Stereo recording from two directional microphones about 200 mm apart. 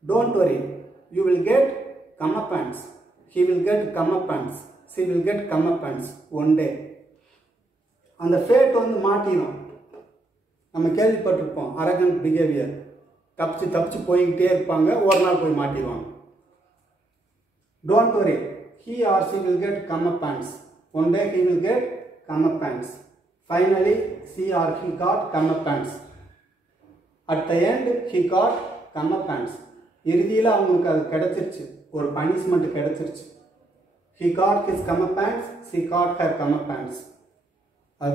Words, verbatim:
Don't worry, you will get comeuppance. He will get comeuppance. She will get comeuppance one day. And the fate on the மாட்டிரும். நம்ம கேள்விப்பட்டிருப்போம் arrogant behavior. தப்பிச்சு தப்பிச்சு போயிட்டே இருப்பாங்க, ஒரு நாள் போய் மாட்டிடுவாங்க. Don't worry, he or she will get comeuppance. One day he will get comeuppance. Finally, she or he got comeuppance. At the end, he got comeuppance. இறுதியில் அவங்களுக்கு அது கிடைச்சிருச்சு, ஒரு பனிஷ்மெண்ட் கிடைச்சிருச்சு. He got his comeuppance, she got her comeuppance.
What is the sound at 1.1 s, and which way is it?
Speech, 10° left (ahead or behind).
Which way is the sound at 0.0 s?
10° left (ahead or behind).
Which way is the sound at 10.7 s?
15° left (ahead or behind).